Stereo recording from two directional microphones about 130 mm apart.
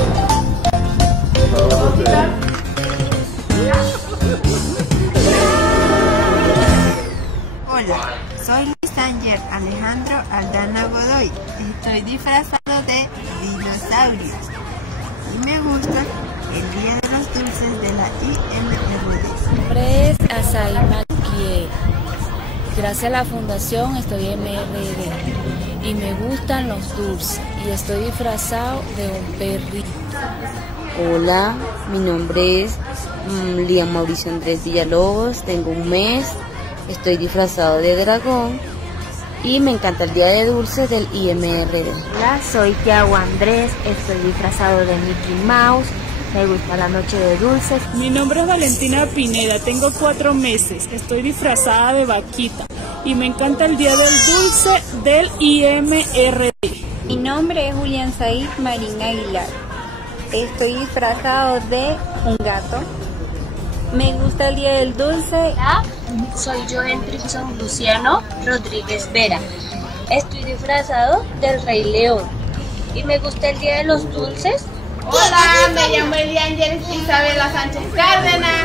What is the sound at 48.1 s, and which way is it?
Speech, 70° right (ahead or behind).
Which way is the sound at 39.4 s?
20° left (ahead or behind).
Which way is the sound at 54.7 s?
60° right (ahead or behind).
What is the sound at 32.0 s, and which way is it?
Speech, 20° left (ahead or behind).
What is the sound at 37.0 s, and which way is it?
Speech, 25° left (ahead or behind).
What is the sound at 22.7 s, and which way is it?
A woman's voice, centre (ahead or behind).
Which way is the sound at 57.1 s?
Centre (ahead or behind).